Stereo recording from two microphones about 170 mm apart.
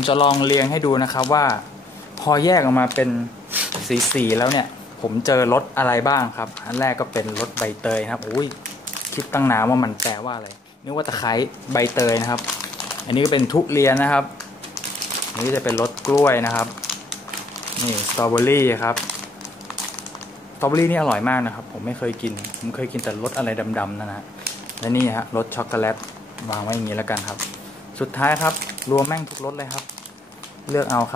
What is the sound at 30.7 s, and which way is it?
Speech, 15° left (ahead or behind).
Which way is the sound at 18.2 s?
15° left (ahead or behind).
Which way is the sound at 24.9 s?
15° left (ahead or behind).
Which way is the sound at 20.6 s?
15° left (ahead or behind).